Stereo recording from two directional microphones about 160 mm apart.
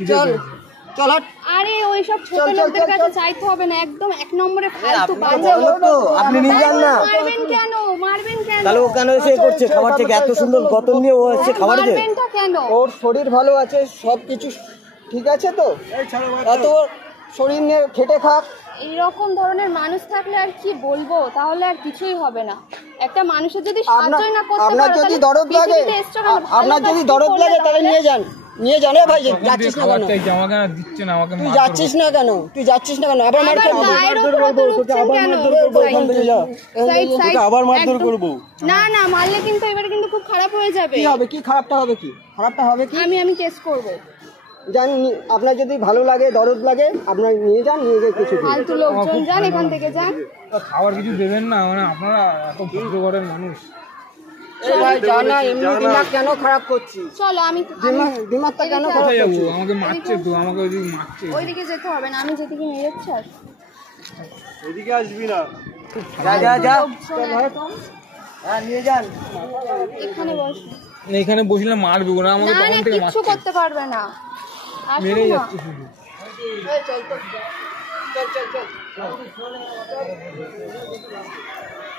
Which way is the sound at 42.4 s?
60° left (ahead or behind).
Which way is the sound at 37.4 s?
30° left (ahead or behind).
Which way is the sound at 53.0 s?
70° left (ahead or behind).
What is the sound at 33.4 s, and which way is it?
A woman's voice, 35° left (ahead or behind).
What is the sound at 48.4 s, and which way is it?
Speech, 30° left (ahead or behind).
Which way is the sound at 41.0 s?
35° left (ahead or behind).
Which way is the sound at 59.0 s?
70° left (ahead or behind).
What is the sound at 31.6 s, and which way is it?
A man's voice, 50° left (ahead or behind).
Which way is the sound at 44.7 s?
40° left (ahead or behind).